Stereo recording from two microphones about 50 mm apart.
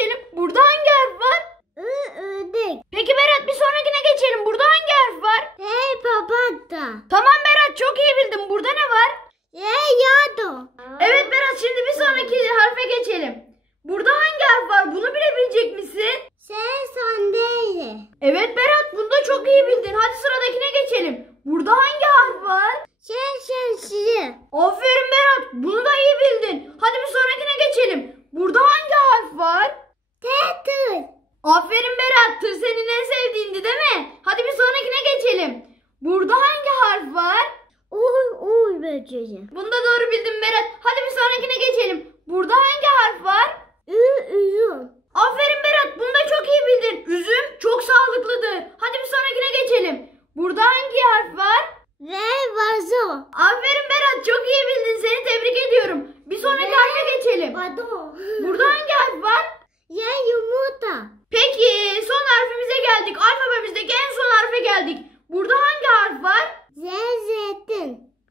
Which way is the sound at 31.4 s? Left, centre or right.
Right.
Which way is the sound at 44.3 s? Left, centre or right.
Right.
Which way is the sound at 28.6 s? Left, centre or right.
Right.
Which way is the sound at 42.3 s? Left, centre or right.
Right.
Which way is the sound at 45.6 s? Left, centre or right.
Right.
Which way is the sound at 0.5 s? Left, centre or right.
Right.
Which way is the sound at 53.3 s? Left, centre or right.
Right.